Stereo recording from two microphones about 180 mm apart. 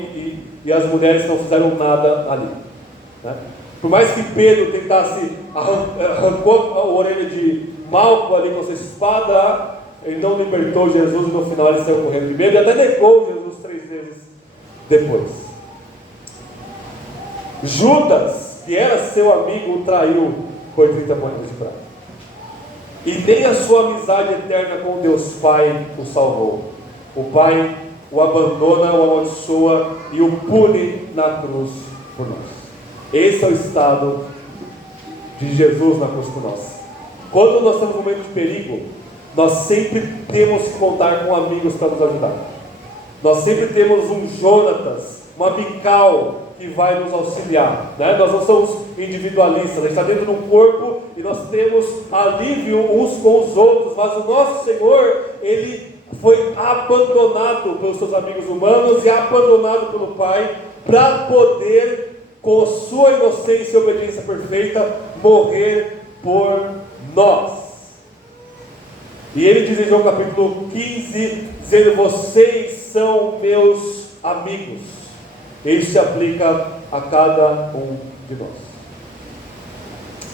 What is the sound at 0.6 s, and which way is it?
A man's voice, 30° left (ahead or behind).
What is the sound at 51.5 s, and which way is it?
A man's voice, 35° left (ahead or behind).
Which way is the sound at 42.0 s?
35° left (ahead or behind).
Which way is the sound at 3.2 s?
35° left (ahead or behind).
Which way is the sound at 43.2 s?
35° left (ahead or behind).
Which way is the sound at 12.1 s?
30° left (ahead or behind).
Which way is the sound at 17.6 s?
30° left (ahead or behind).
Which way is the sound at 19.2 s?
35° left (ahead or behind).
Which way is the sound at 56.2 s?
30° left (ahead or behind).